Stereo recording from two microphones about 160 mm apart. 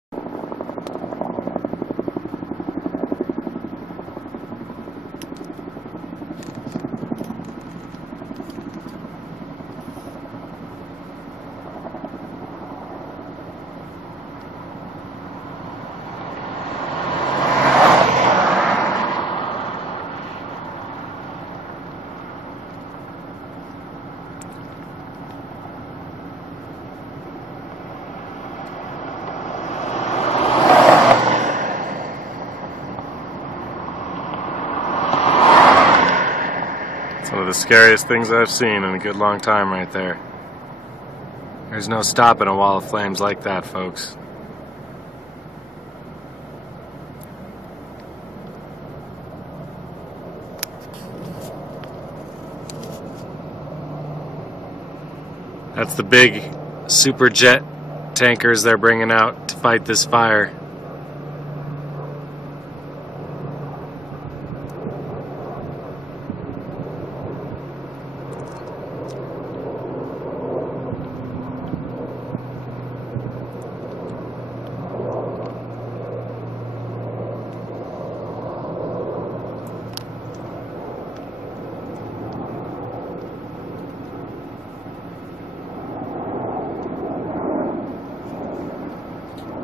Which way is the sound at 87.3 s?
35° right (ahead or behind).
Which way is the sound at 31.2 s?
50° right (ahead or behind).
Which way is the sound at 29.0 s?
50° left (ahead or behind).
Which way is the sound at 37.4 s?
5° left (ahead or behind).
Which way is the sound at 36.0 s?
50° right (ahead or behind).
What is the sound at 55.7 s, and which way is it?
Speech, 5° left (ahead or behind).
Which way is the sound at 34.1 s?
45° left (ahead or behind).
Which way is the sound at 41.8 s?
10° left (ahead or behind).